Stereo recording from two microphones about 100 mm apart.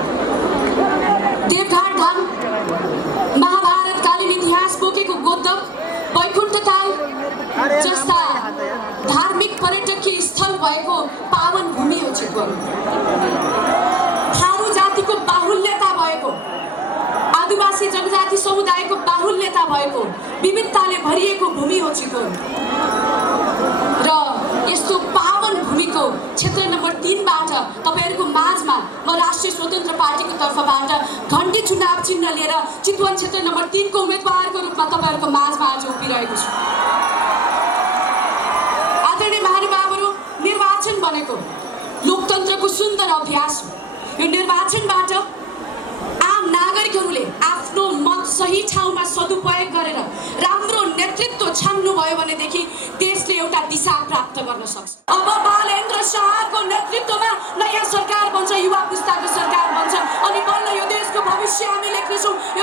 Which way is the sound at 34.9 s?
50° left (ahead or behind).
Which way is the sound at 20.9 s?
15° left (ahead or behind).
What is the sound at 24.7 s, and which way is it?
Chatter, 55° right (ahead or behind).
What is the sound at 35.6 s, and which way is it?
A woman's voice, 40° right (ahead or behind).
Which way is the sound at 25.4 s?
45° left (ahead or behind).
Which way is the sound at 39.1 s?
20° right (ahead or behind).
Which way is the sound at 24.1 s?
35° left (ahead or behind).